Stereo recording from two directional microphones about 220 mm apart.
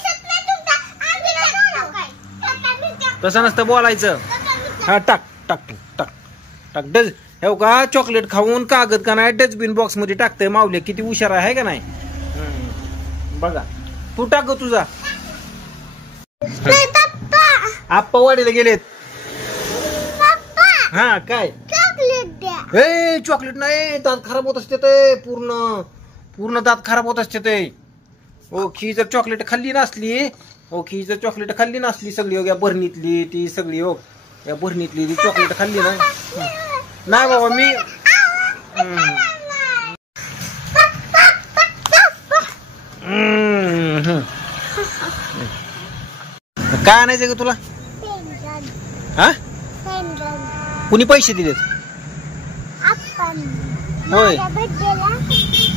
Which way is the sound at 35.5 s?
15° left (ahead or behind).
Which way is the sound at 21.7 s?
15° right (ahead or behind).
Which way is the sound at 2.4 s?
25° right (ahead or behind).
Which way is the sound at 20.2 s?
15° right (ahead or behind).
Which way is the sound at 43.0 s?
Centre (ahead or behind).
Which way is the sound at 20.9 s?
5° right (ahead or behind).